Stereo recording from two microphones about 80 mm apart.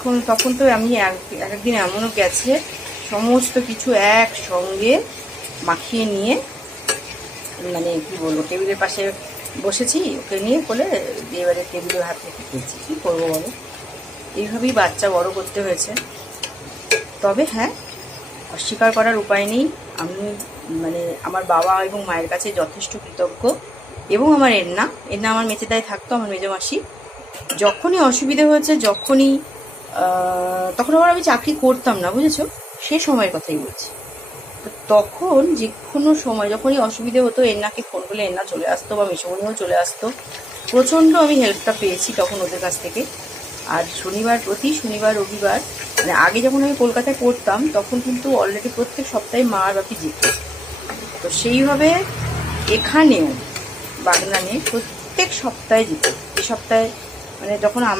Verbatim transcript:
তখন তখন তো আমি একদিন এমনও গেছে সমস্ত কিছু একসঙ্গে মাখিয়ে নিয়ে মানে কি বলবো টেবিলের পাশে বসেছি, ওকে নিয়ে বলে এবারে টেবিলে হাত রেখে খেয়েছি। কী করবো বলো, এইভাবেই বাচ্চা বড় করতে হয়েছে। তবে হ্যাঁ, অস্বীকার করার উপায় নেই, আমি মানে আমার বাবা এবং মায়ের কাছে যথেষ্ট কৃতজ্ঞ। এবং আমার এন্না এন্না আমার মেচেদায় থাকতো, আমার মেজমাসি। যখনই অসুবিধে হয়েছে, যখনই তখন আবার আমি চাকরি করতাম না, বুঝেছো, সে সময়ের কথাই বলছি। তো তখন যে কোনো সময় যখনই অসুবিধে হতো এন্নাকে ফোন করলে এন্না চলে আসতো বা মেশোমণিও চলে আসতো। প্রচণ্ড আমি হেল্পটা পেয়েছি তখন ওদের কাছ থেকে। আর শনিবার প্রতি শনিবার রবিবার মানে আগে যখন আমি কলকাতায় পড়তাম তখন কিন্তু অলরেডি প্রত্যেক সপ্তাহে মা আর বাপি যেত। তো সেইভাবে এখানেও বাগনানে প্রত্যেক সপ্তাহে যেত। এই সপ্তাহে মানে যখন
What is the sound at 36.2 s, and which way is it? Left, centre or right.
A woman's voice, centre.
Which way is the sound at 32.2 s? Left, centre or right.
Centre.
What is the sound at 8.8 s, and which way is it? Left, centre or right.
Speech, centre.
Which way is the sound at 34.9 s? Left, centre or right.
Centre.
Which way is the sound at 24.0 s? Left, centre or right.
Centre.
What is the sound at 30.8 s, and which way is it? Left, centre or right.
A woman's voice, centre.